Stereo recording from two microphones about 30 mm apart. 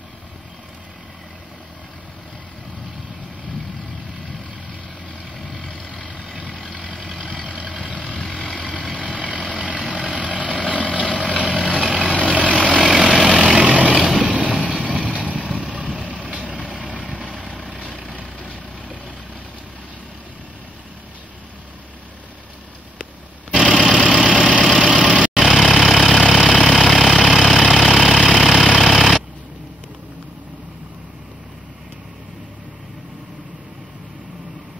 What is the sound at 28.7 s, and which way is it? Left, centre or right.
Engine, centre.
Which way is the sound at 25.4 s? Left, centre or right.
Centre.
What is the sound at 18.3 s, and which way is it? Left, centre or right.
Vehicle, left.